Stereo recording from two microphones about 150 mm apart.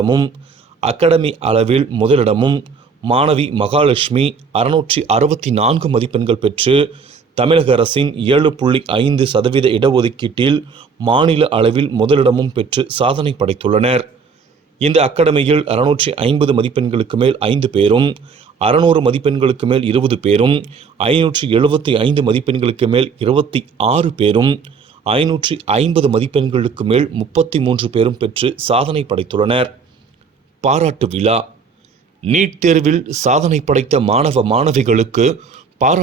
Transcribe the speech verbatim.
Academy அளவில் முதலிடமும் மாணவி மகாலட்சுமி அறுநூற்றி அறுபத்தி நான்கு மதிப்பெண்கள் பெற்று தமிழக அரசின் ஏழு புள்ளி ஐந்து சதவீத இடஒதுக்கீட்டில் மாநில அளவில் முதலிடமும் பெற்று சாதனை படைத்துள்ளனர். இந்த அகாடமியில் அறுநூற்றி ஐம்பது மதிப்பெண்களுக்கு மேல் ஐந்து பேரும், அறுநூறு மதிப்பெண்களுக்கு மேல் இருபது பேரும், ஐநூற்றி எழுபத்தி ஐந்து மதிப்பெண்களுக்கு மேல் இருபத்தி ஆறு பேரும், ஐநூற்றி ஐம்பது மதிப்பெண்களுக்கு மேல் முப்பத்தி மூன்று பேரும் பெற்று சாதனை படைத்துள்ளனர். பாராட்டு விழா. நீட் தேர்வில் சாதனை படைத்த மாணவ மாணவிகளுக்கு பாராட்டு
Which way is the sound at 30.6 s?
50° right (ahead or behind).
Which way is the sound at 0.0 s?
25° right (ahead or behind).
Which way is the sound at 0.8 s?
45° right (ahead or behind).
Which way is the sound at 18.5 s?
40° right (ahead or behind).